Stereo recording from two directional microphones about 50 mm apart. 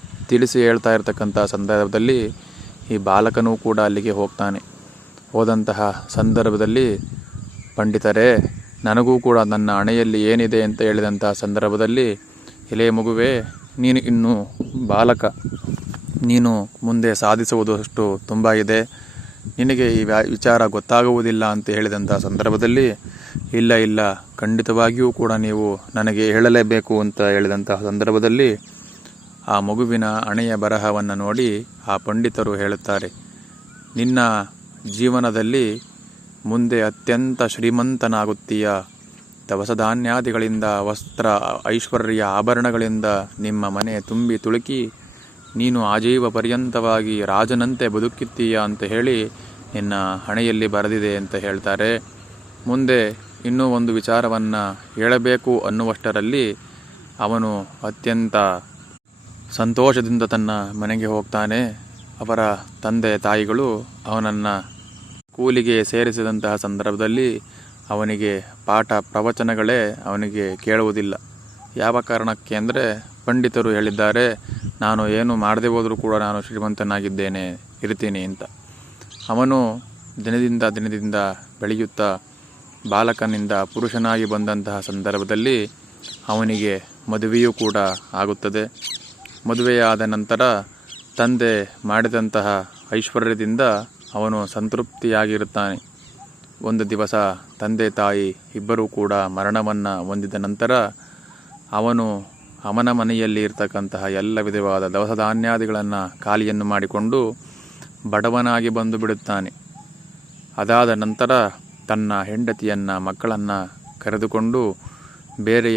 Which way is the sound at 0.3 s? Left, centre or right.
Centre.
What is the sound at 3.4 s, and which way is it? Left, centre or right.
Speech, centre.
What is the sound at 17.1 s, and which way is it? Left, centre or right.
Speech, centre.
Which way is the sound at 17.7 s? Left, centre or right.
Centre.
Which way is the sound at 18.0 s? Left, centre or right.
Left.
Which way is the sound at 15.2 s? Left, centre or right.
Left.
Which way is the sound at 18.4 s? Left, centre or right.
Centre.